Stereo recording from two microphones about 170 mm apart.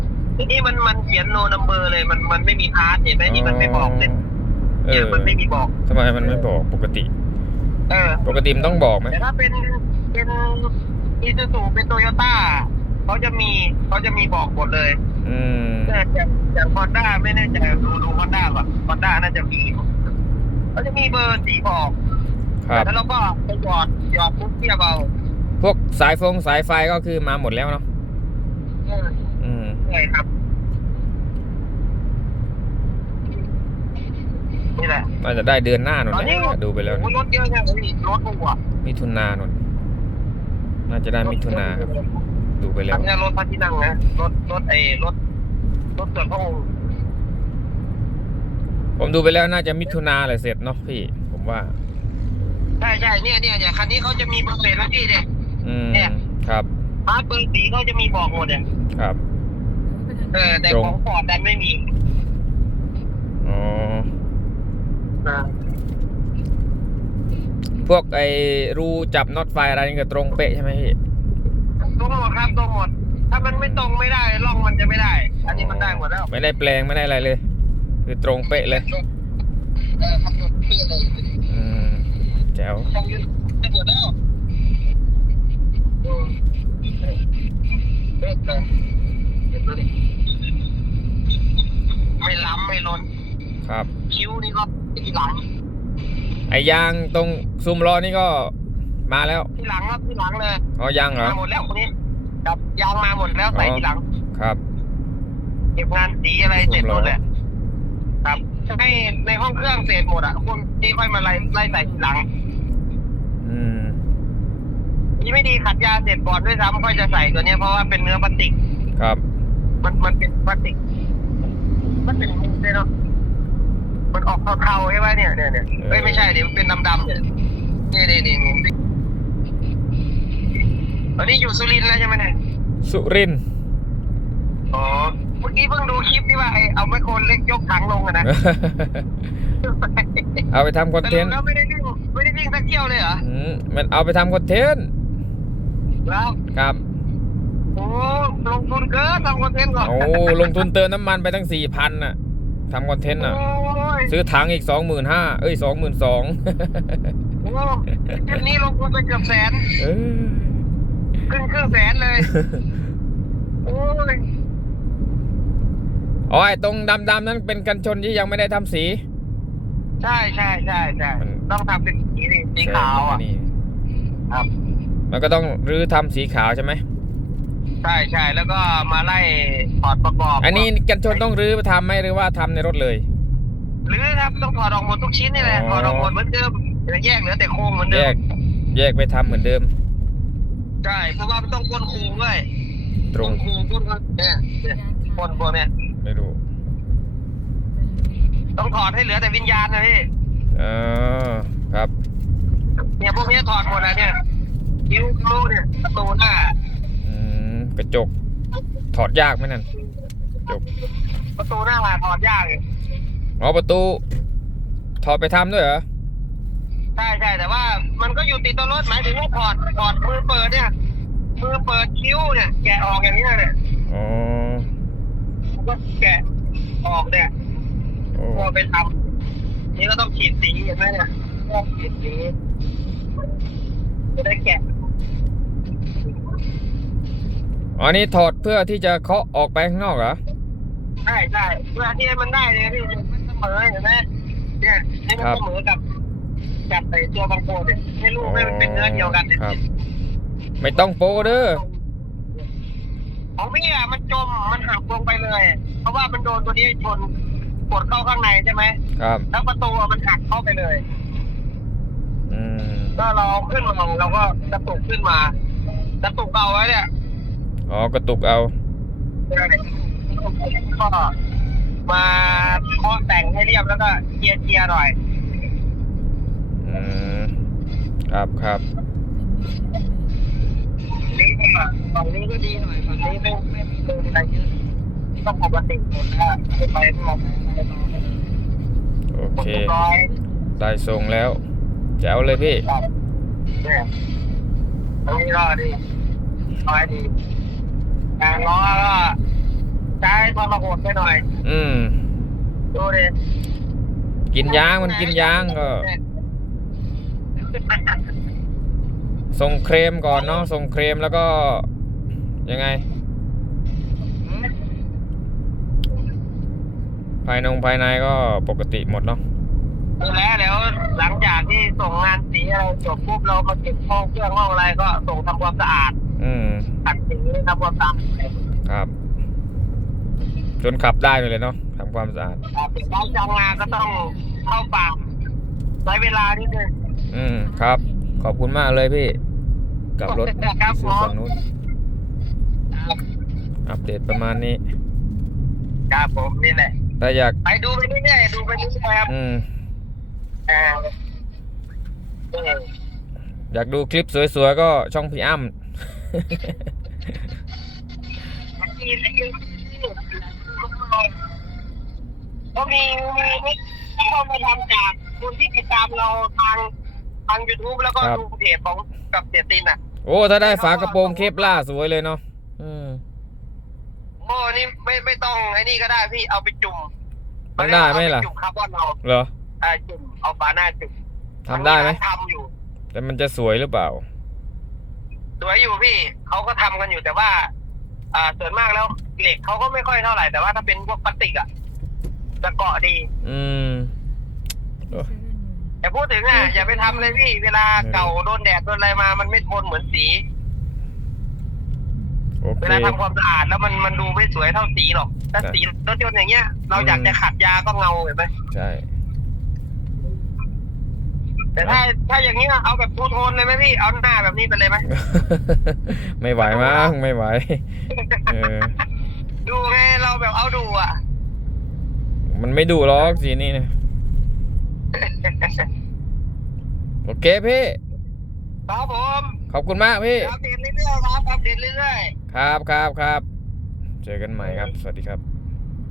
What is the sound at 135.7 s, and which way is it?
Speech, 30° right (ahead or behind).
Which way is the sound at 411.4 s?
35° right (ahead or behind).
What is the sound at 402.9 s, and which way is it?
Speech, 35° right (ahead or behind).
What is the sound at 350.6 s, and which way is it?
Speech, 30° right (ahead or behind).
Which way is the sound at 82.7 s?
35° right (ahead or behind).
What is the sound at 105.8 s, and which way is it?
Speech, 35° right (ahead or behind).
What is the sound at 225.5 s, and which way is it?
Speech, 40° right (ahead or behind).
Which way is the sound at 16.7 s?
10° right (ahead or behind).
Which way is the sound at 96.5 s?
Centre (ahead or behind).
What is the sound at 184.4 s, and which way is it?
Speech, 35° right (ahead or behind).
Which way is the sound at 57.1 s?
35° right (ahead or behind).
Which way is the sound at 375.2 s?
40° right (ahead or behind).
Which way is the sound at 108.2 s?
35° right (ahead or behind).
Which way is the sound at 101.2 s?
35° right (ahead or behind).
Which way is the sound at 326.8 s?
35° right (ahead or behind).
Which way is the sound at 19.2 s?
25° right (ahead or behind).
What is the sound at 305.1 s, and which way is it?
Speech, 5° right (ahead or behind).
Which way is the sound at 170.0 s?
35° right (ahead or behind).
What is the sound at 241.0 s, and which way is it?
Speech, 35° right (ahead or behind).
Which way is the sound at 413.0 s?
35° right (ahead or behind).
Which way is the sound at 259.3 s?
35° right (ahead or behind).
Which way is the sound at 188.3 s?
30° right (ahead or behind).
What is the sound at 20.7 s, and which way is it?
Speech, 30° right (ahead or behind).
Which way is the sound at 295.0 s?
30° right (ahead or behind).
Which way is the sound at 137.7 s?
25° right (ahead or behind).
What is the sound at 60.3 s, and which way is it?
Speech, 35° right (ahead or behind).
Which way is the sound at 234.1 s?
35° right (ahead or behind).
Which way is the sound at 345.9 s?
30° right (ahead or behind).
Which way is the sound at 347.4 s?
35° right (ahead or behind).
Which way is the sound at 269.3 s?
35° right (ahead or behind).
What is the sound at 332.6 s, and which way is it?
Speech, 35° right (ahead or behind).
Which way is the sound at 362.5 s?
35° right (ahead or behind).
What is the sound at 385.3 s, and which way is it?
A man's voice, 40° right (ahead or behind).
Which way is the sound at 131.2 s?
35° right (ahead or behind).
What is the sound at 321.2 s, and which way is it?
Vehicle, 35° right (ahead or behind).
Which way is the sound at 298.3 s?
30° right (ahead or behind).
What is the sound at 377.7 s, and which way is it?
Speech, centre (ahead or behind).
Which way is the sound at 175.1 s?
Centre (ahead or behind).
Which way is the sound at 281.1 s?
35° right (ahead or behind).